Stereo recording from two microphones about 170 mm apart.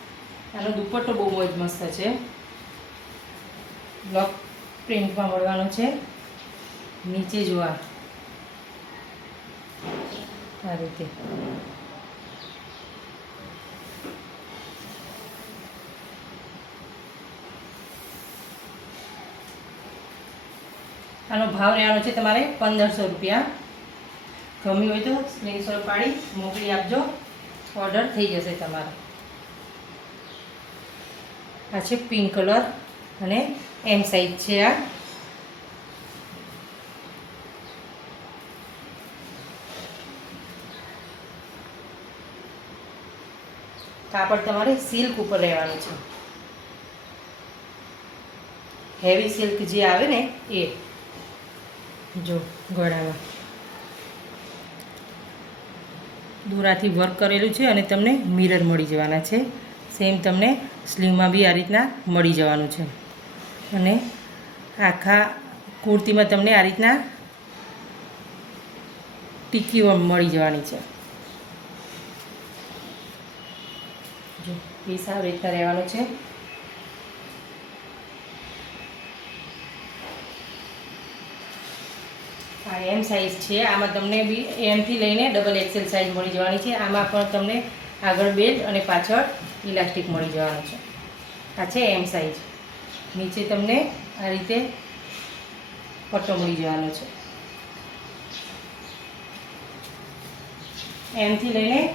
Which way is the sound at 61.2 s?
90° right.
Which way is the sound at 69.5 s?
90° right.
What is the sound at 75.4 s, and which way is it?
Speech, 10° right (ahead or behind).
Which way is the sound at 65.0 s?
90° right.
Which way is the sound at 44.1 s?
15° right (ahead or behind).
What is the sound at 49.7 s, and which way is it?
A woman's voice, 15° right (ahead or behind).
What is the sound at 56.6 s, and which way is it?
A woman's voice, 90° right.